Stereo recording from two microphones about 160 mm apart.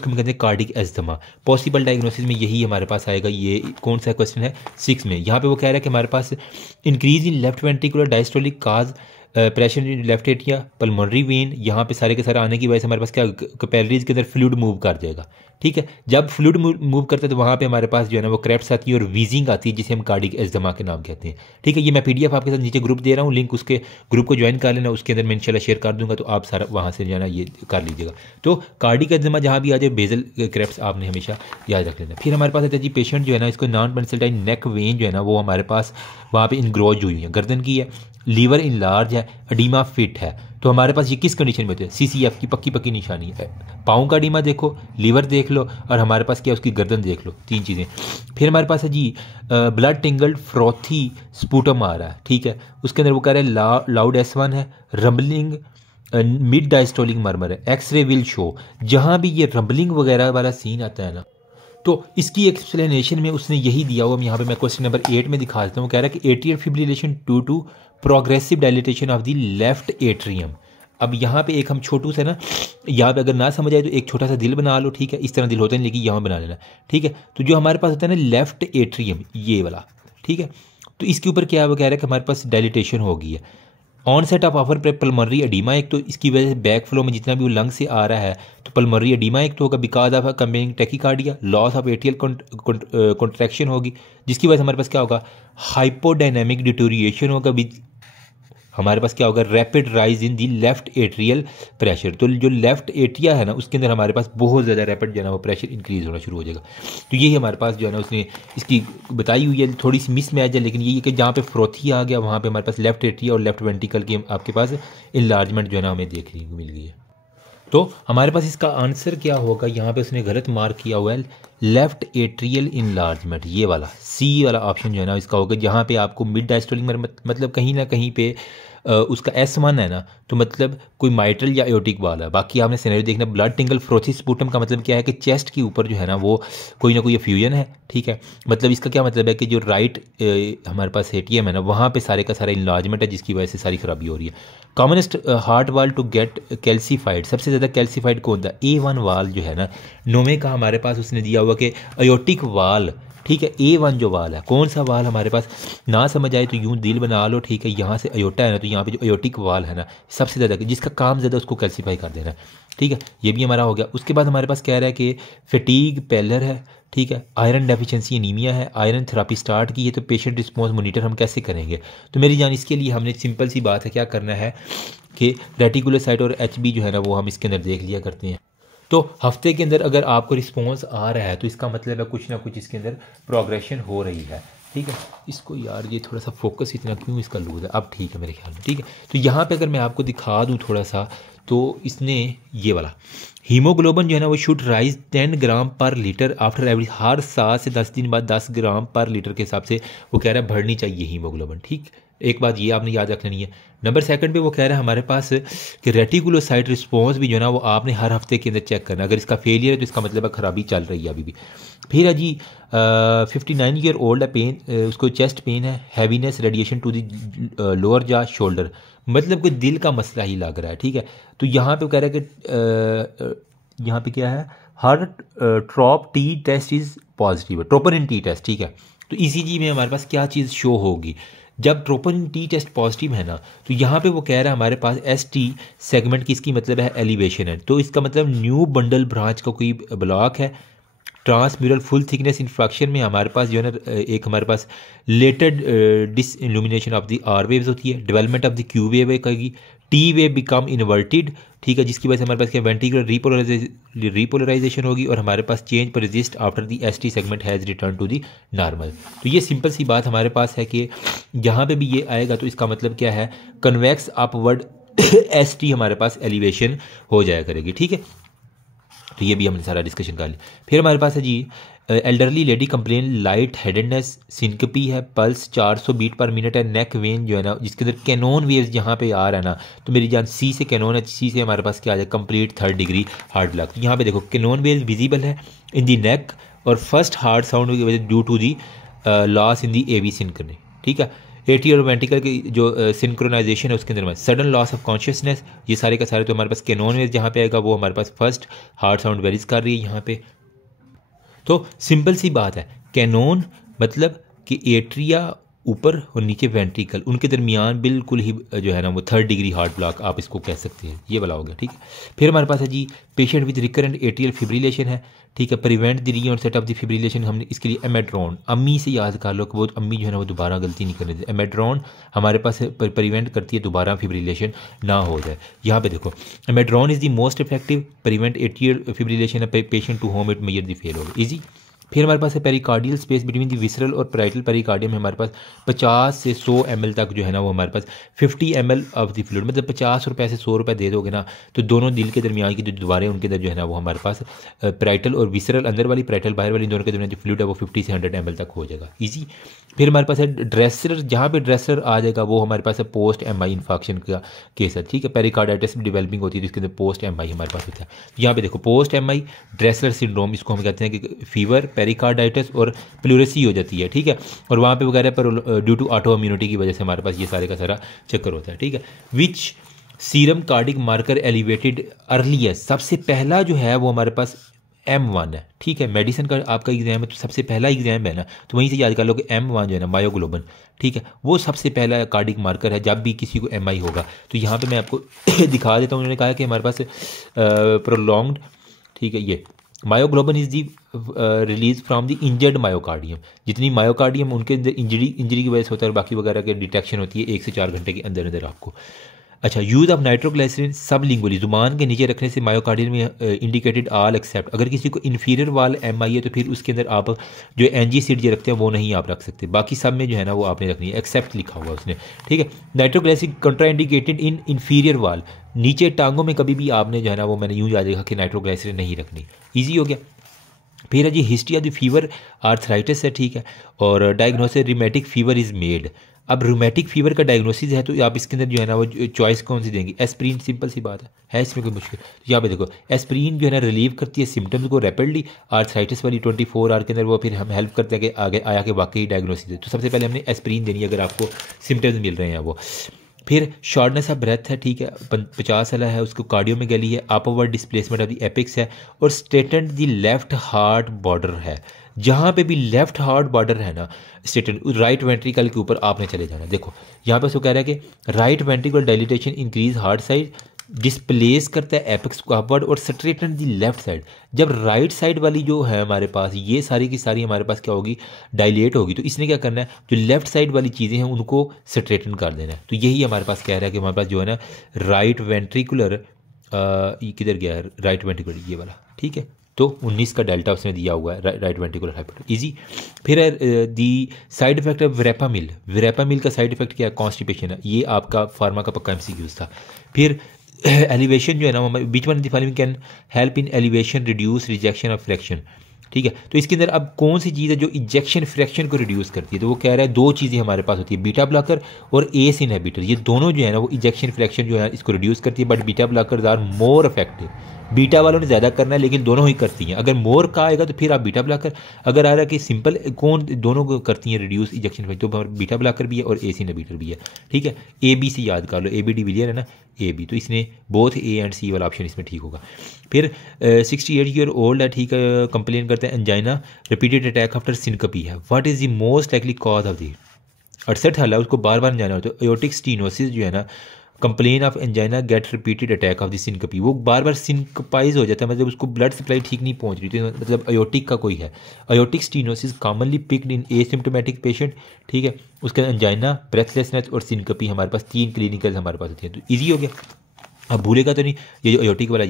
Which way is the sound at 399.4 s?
40° left (ahead or behind).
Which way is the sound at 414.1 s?
35° left (ahead or behind).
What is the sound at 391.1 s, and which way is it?
Speech, 35° left (ahead or behind).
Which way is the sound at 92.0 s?
40° left (ahead or behind).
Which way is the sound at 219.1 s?
45° left (ahead or behind).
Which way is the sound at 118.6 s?
55° left (ahead or behind).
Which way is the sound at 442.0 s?
35° left (ahead or behind).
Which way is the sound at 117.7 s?
35° left (ahead or behind).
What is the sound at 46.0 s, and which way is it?
Speech, 30° left (ahead or behind).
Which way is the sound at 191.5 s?
30° left (ahead or behind).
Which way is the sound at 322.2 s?
30° left (ahead or behind).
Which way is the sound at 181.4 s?
20° left (ahead or behind).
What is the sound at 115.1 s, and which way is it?
Speech, 30° left (ahead or behind).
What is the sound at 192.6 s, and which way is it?
Speech, 55° left (ahead or behind).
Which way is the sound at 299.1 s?
40° left (ahead or behind).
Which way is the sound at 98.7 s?
45° left (ahead or behind).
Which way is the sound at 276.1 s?
35° left (ahead or behind).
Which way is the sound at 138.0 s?
30° left (ahead or behind).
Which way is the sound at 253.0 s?
45° left (ahead or behind).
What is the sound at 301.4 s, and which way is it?
Speech, 40° left (ahead or behind).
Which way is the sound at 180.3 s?
55° left (ahead or behind).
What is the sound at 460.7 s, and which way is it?
Speech, 35° left (ahead or behind).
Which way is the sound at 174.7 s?
35° left (ahead or behind).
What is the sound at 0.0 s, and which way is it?
Speech, 45° left (ahead or behind).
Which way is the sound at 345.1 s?
35° left (ahead or behind).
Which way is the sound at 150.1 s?
60° left (ahead or behind).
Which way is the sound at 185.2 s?
30° left (ahead or behind).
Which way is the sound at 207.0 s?
45° left (ahead or behind).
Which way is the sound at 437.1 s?
30° left (ahead or behind).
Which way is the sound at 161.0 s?
25° left (ahead or behind).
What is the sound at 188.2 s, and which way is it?
Speech, 30° left (ahead or behind).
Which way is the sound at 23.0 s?
35° left (ahead or behind).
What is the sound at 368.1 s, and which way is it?
Speech, 45° left (ahead or behind).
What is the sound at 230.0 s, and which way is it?
Speech, 40° left (ahead or behind).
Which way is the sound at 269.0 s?
35° left (ahead or behind).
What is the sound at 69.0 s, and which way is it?
Speech, 40° left (ahead or behind).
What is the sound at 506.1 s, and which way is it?
A man's voice, 35° left (ahead or behind).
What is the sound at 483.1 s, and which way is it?
A man's voice, 40° left (ahead or behind).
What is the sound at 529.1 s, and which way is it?
Speech, 45° left (ahead or behind).